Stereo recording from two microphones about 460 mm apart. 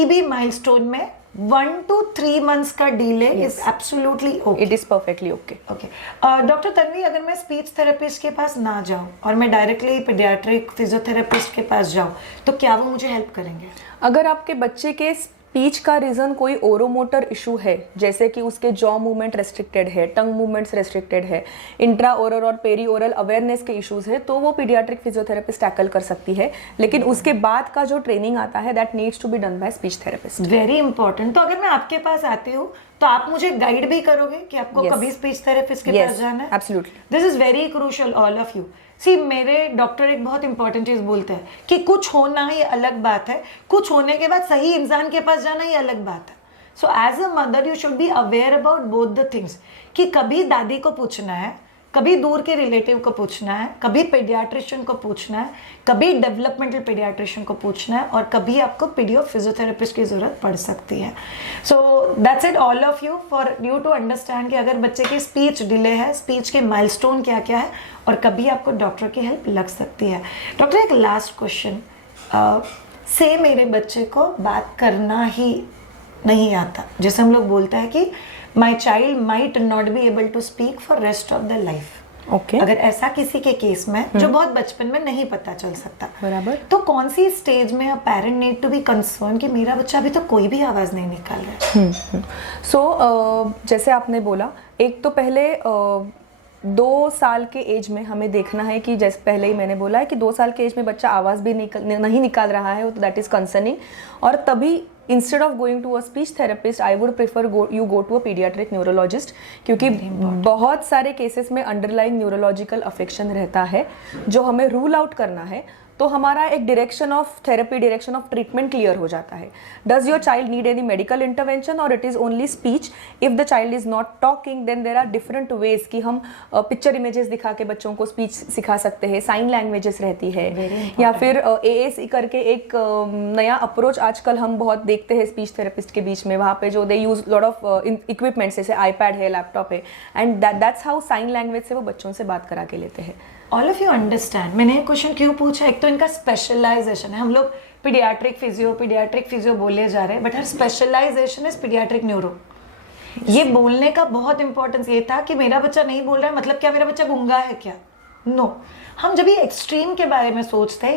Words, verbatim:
भी माइलस्टोन में one two three months का delay is absolutely okay, it is perfectly okay. Okay doctor Tanvi, अगर मैं स्पीच थेरेपिस्ट के पास ना जाऊं और मैं डायरेक्टली पीडियाट्रिक फिजियोथेरेपिस्ट के पास जाऊं तो क्या वो मुझे हेल्प करेंगे? अगर आपके बच्चे के स्पीच का रीज़न कोई ओरोमोटर इशू है, जैसे कि उसके जॉ मूवमेंट रेस्ट्रिक्टेड है, टंग मूवमेंट्स रेस्ट्रिक्टेड है, इंट्रा ओरल और पेरी ओरल अवेयरनेस के इश्यूज है, तो वो पीडियाट्रिक फिजियोथेरेपिस्ट टैकल कर सकती है। लेकिन उसके बाद का जो ट्रेनिंग आता है that needs to be done by speech therapist. Very important. तो अगर मैं आपके पास आती हूँ तो आप मुझे गाइड भी करोगे कि आपको yes. कभी स्पीच थेरेपिस्ट के yes. पास जाना है? Absolutely, this is very crucial all of you. सी मेरे डॉक्टर एक बहुत इंपॉर्टेंट चीज बोलते हैं कि कुछ होना ही अलग बात है, कुछ होने के बाद सही इंसान के पास जाना ही अलग बात है। So as a mother you should be aware about both the things, कि कभी दादी को पूछना है, कभी दूर के रिलेटिव को पूछना है, कभी पीडियाट्रिशियन को पूछना है, कभी डेवलपमेंटल पीडियाट्रिशियन को पूछना है, और कभी आपको पीडियो फिजियोथेरेपिस्ट की जरूरत पड़ सकती है। So that's it all of you for you to understand कि अगर बच्चे की स्पीच डिले है, स्पीच के माइलस्टोन क्या क्या है, और कभी आपको डॉक्टर की हेल्प लग सकती है। डॉक्टर एक लास्ट क्वेश्चन, से मेरे बच्चे को बात करना ही नहीं आता, जैसे हम लोग बोलते हैं कि my child might not be able to speak for rest of the life. Okay, अगर ऐसा किसी के केस में जो बहुत बचपन में नहीं पता चल सकता, बराबर, तो कौन सी स्टेज में parent need to be concern कि मेरा बच्चा अभी तो कोई भी आवाज नहीं निकाल रहा है? सो so, uh, जैसे आपने बोला, एक तो पहले uh, दो साल के एज में हमें देखना है कि जैसे पहले ही मैंने बोला है कि दो साल के एज में बच्चा आवाज़ भी निकल नहीं निकाल रहा है, तो दैट इज़ कंसर्निंग। और तभी instead of going to a speech therapist I would prefer you go to a paediatric neurologist, क्योंकि बहुत सारे केसेस में अंडरलाइंग न्यूरोलॉजिकल अफेक्शन रहता है जो हमें रूल आउट करना है, तो हमारा एक direction of therapy, direction of treatment clear हो जाता है। Does your child need any medical intervention और it is only speech? If the child is not talking then there are different ways कि हम पिक्चर इमेजेस दिखा के बच्चों को स्पीच सिखा सकते हैं, साइन लैंग्वेजेस रहती है, या फिर ए ए सी करके एक uh, नया अप्रोच आजकल हम बहुत देखते हैं स्पीच थेरेपिस्ट के बीच में, वहाँ पे जो दे यूज लॉट ऑफ इक्विपमेंट्स, जैसे आईपैड है, लैपटॉप है, and that that's how sign language से वो बच्चों से बात करा के लेते हैं। ऑल ऑफ यू अंडरस्टैंड मैंने ये क्वेश्चन क्यों पूछा? एक तो इनका स्पेशलाइजेशन है, हम लोग पीडियाट्रिक फिजियो पीडियाट्रिक फिजियो बोले जा रहे हैं, but her specialisation is paediatric neuro. ये बोलने का बहुत इंपॉर्टेंस ये था कि मेरा बच्चा नहीं बोल रहा है मतलब क्या मेरा बच्चा गूंगा है क्या? No no. हम जब ये एक्सट्रीम के बारे में सोचते हैं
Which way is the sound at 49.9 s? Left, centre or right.
Left.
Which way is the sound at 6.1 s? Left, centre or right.
Left.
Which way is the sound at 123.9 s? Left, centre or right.
Right.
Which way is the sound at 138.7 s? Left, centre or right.
Right.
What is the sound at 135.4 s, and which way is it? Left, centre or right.
A woman's voice, right.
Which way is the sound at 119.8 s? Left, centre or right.
Right.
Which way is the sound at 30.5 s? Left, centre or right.
Left.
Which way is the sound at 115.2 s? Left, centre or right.
Right.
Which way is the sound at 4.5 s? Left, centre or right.
Right.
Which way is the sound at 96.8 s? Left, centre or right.
Right.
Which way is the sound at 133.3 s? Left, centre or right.
Right.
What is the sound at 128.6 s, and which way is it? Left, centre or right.
A woman's voice, right.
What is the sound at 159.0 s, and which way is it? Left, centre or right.
A woman's voice, left.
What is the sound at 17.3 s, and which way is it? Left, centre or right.
A woman's voice, right.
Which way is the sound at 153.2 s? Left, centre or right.
Left.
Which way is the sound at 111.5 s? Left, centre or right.
Right.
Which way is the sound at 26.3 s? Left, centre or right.
Right.